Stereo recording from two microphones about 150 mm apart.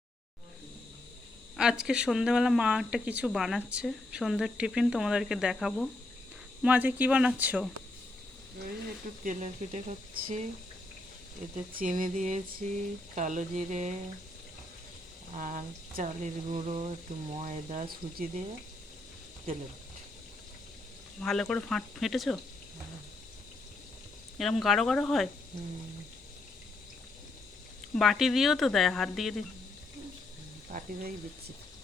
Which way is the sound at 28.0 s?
Centre (ahead or behind).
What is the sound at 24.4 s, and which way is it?
Speech, centre (ahead or behind).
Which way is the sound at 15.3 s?
60° right (ahead or behind).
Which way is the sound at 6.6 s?
10° right (ahead or behind).